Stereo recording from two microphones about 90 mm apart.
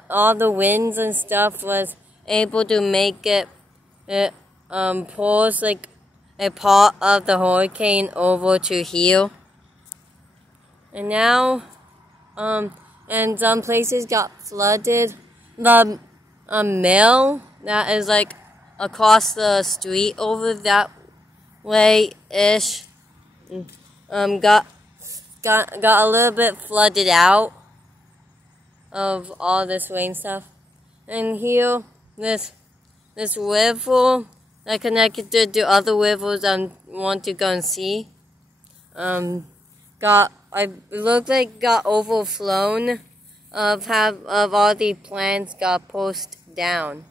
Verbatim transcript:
all the winds and stuff was able to make it, it um, pulls like a part of the hurricane over to here. And now, um, and some places got flooded. The um, mill that is like across the street over that way-ish, um, got, got, got a little bit flooded out of all this rain stuff. And here, this, this river that connected to other rivers I want to go and see, um, got, I it looked like got overflown of have of all the plants got pushed down.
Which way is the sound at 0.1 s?
25° right (ahead or behind).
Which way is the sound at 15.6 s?
20° right (ahead or behind).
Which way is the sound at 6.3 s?
5° right (ahead or behind).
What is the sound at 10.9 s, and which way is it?
Speech, 15° right (ahead or behind).